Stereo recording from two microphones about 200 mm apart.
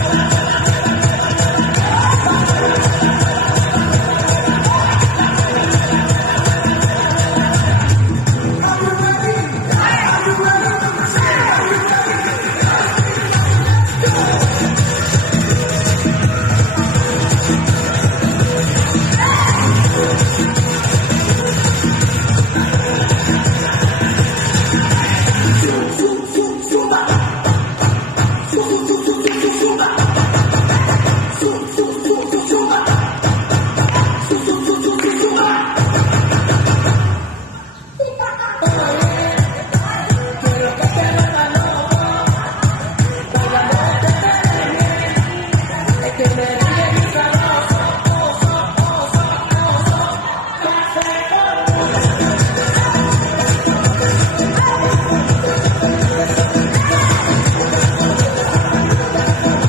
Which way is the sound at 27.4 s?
50° left (ahead or behind).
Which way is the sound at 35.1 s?
50° left (ahead or behind).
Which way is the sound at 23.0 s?
50° left (ahead or behind).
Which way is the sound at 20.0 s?
50° left (ahead or behind).